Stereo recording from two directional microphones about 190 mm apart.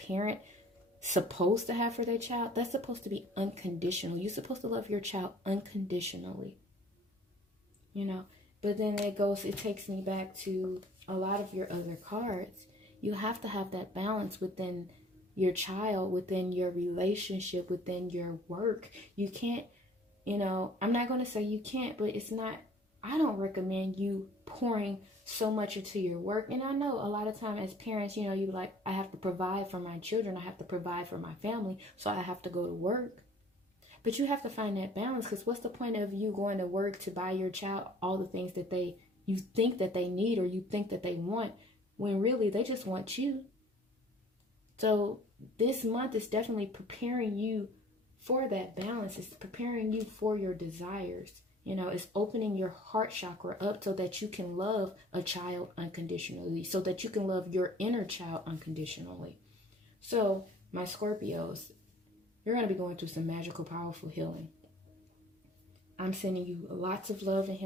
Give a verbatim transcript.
parent supposed to have for their child, that's supposed to be unconditional. You're supposed to love your child unconditionally, you know. But then it goes, it takes me back to a lot of your other cards. You have to have that balance within your child, within your relationship, within your work. You can't, you know, I'm not going to say you can't, but it's not, I don't recommend you pouring so much into your work. And I know a lot of time as parents, you know, you like, I have to provide for my children. I have to provide for my family. So I have to go to work. But you have to find that balance, because what's the point of you going to work to buy your child all the things that they, you think that they need or you think that they want, when really they just want you. So this month is definitely preparing you for that balance. It's preparing you for your desires. You know, it's opening your heart chakra up so that you can love a child unconditionally, so that you can love your inner child unconditionally. So my Scorpios, you're going to be going through some magical, powerful healing. I'm sending you lots of love and healing.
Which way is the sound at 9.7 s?
40° right (ahead or behind).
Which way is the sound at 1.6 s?
35° right (ahead or behind).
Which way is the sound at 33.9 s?
35° right (ahead or behind).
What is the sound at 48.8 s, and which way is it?
Speech, 35° right (ahead or behind).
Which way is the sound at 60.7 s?
40° right (ahead or behind).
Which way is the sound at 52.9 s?
30° right (ahead or behind).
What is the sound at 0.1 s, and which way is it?
Speech, 35° right (ahead or behind).